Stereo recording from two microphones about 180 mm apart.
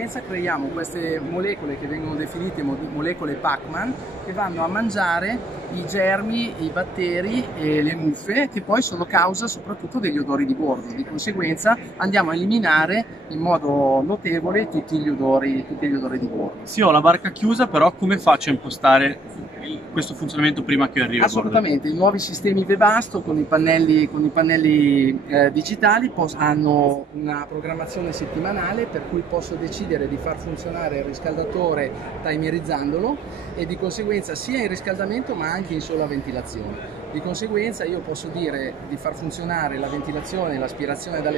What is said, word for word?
Creiamo queste molecole che vengono definite molecole Pac-Man, che vanno a mangiare i germi, i batteri e le muffe, che poi sono causa soprattutto degli odori di bordo. Di conseguenza andiamo a eliminare in modo notevole tutti gli odori, tutti gli odori di bordo. Sì, ho la barca chiusa, però come faccio a impostare questo funzionamento prima che arrivi? Assolutamente, i nuovi sistemi Webasto con i pannelli, con i pannelli eh, digitali hanno una programmazione settimanale, per cui posso decidere di far funzionare il riscaldatore timerizzandolo, e di conseguenza sia in riscaldamento ma anche in sola ventilazione. Di conseguenza io posso dire di far funzionare la ventilazione e l'aspirazione dalle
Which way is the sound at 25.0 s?
60° right (ahead or behind).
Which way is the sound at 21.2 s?
35° left (ahead or behind).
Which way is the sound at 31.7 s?
60° right (ahead or behind).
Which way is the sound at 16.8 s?
10° right (ahead or behind).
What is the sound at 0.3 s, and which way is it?
Speech, 15° left (ahead or behind).